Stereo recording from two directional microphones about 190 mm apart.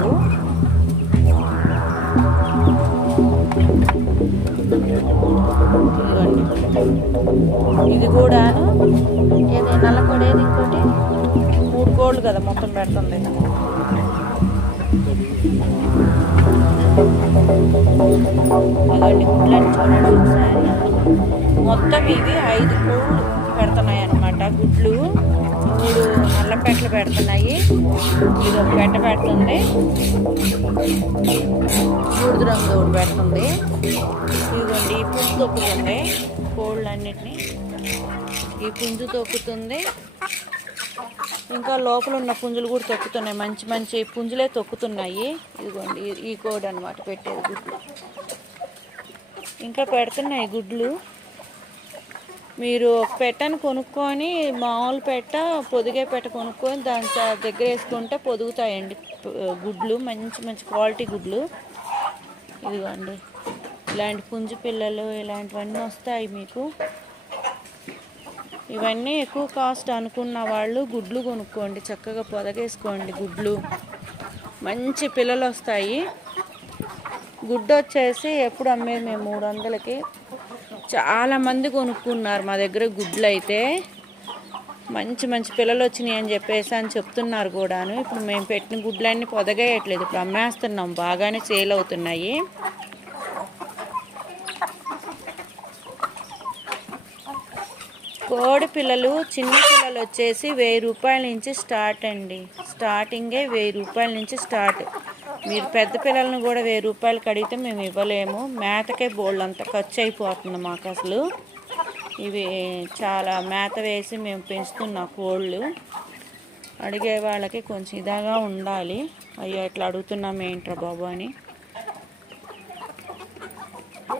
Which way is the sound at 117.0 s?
10° right (ahead or behind).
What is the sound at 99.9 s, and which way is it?
Speech, 10° right (ahead or behind).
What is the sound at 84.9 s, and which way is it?
Speech, 5° left (ahead or behind).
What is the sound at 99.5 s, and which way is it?
Speech, 30° right (ahead or behind).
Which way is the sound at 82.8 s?
5° left (ahead or behind).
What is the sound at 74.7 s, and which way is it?
Speech, centre (ahead or behind).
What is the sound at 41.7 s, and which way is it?
Speech, 15° right (ahead or behind).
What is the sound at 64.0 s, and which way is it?
Speech, centre (ahead or behind).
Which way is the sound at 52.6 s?
5° left (ahead or behind).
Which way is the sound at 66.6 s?
10° left (ahead or behind).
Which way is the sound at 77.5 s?
5° left (ahead or behind).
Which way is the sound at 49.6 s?
5° left (ahead or behind).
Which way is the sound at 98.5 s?
5° right (ahead or behind).